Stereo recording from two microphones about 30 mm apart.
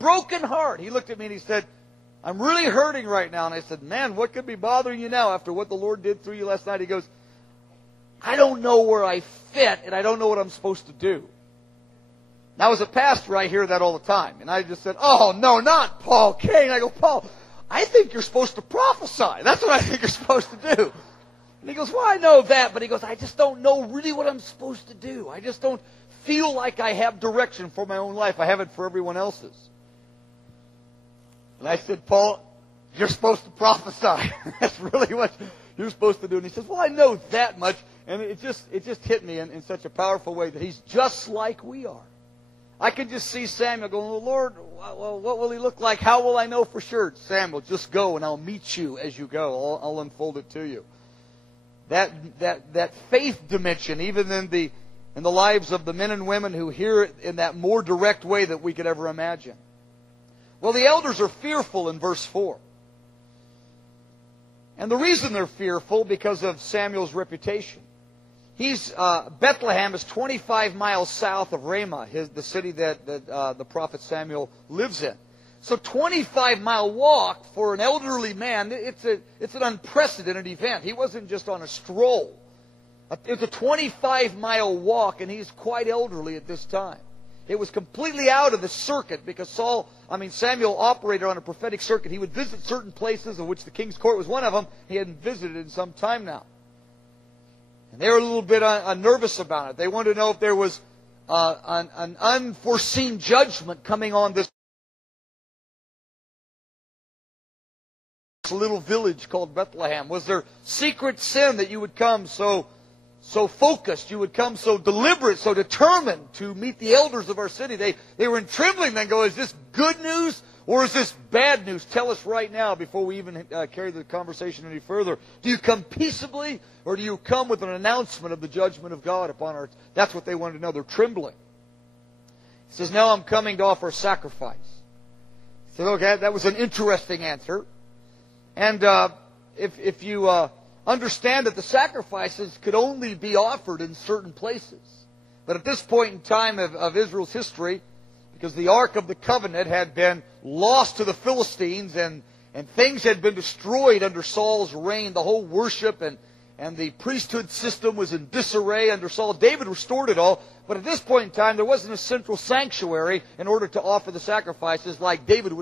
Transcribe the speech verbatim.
broken heart. He looked at me and he said, I'm really hurting right now. And I said, man, what could be bothering you now after what the Lord did through you last night? He goes, I don't know where I fit, and I don't know what I'm supposed to do. Now, as a pastor, I hear that all the time. And I just said, oh, no, not Paul Kane. I go, Paul, I think you're supposed to prophesy. That's what I think you're supposed to do. And he goes, well, I know that. But he goes, I just don't know really what I'm supposed to do. I just don't feel like I have direction for my own life. I have it for everyone else's. And I said, Paul, you're supposed to prophesy. That's really what you're supposed to do. And he says, well, I know that much. And it just it just hit me in, in such a powerful way that he's just like we are. I could just see Samuel going, well, Lord, well, what will he look like? How will I know for sure? Samuel, just go and I'll meet you as you go. I'll, I'll unfold it to you. That that that faith dimension, even in the in the lives of the men and women who hear it in that more direct way that we could ever imagine. Well, the elders are fearful in verse four. And the reason they're fearful because of Samuel's reputation. He's uh, Bethlehem is twenty-five miles south of Ramah, his, the city that, that uh, the prophet Samuel lives in. So twenty-five mile walk for an elderly man, it's a it's an unprecedented event. He wasn't just on a stroll. It's a twenty-five mile walk, and he's quite elderly at this time. It was completely out of the circuit because Saul, I mean Samuel operated on a prophetic circuit. He would visit certain places, of which the king's court was one of them. He hadn't visited in some time now. And they were a little bit uh, nervous about it. They wanted to know if there was uh, an, an unforeseen judgment coming on this little village called Bethlehem. Was there secret sin that you would come so so focused, you would come so deliberate, so determined to meet the elders of our city? They they were in trembling then go, is this good news or is this bad news? Tell us right now before we even uh, carry the conversation any further. Do you come peaceably or do you come with an announcement of the judgment of God upon our... That's what they wanted to know. They're trembling. He says, now I'm coming to offer a sacrifice. He said, okay, that was an interesting answer. And uh, if, if you uh, understand that the sacrifices could only be offered in certain places. But at this point in time of, of Israel's history, because the Ark of the Covenant had been lost to the Philistines and, and things had been destroyed under Saul's reign, the whole worship and, and the priesthood system was in disarray under Saul. David restored it all, but at this point in time there wasn't a central sanctuary in order to offer the sacrifices like David would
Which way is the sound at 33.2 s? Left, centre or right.
Left.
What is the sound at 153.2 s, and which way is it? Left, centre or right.
A man's voice, left.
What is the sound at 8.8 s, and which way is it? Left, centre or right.
A man's voice, left.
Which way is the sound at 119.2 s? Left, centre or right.
Left.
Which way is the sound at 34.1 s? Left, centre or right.
Left.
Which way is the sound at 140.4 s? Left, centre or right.
Left.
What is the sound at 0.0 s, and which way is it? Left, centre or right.
A man's voice, left.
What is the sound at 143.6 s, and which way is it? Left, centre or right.
A man's voice, left.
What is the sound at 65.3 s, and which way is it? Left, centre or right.
Speech, left.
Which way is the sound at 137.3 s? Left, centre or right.
Left.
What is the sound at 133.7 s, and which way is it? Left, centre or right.
Speech, left.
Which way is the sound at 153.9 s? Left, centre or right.
Left.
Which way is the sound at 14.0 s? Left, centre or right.
Centre.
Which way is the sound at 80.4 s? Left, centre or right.
Left.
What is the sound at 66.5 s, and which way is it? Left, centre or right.
Speech, left.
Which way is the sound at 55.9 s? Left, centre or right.
Left.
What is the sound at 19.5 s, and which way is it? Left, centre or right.
Speech, left.